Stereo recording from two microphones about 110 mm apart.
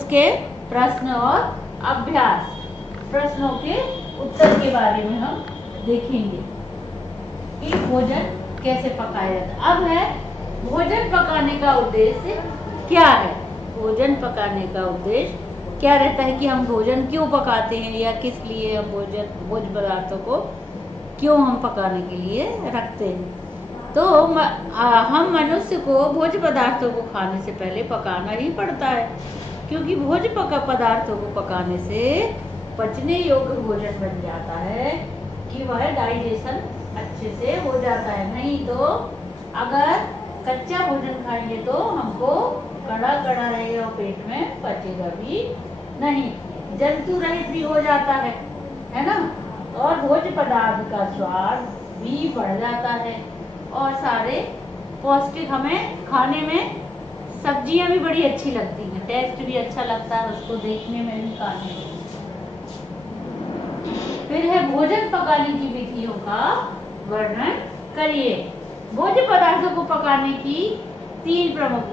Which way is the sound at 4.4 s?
15° left (ahead or behind).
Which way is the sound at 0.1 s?
15° right (ahead or behind).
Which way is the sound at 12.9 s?
15° right (ahead or behind).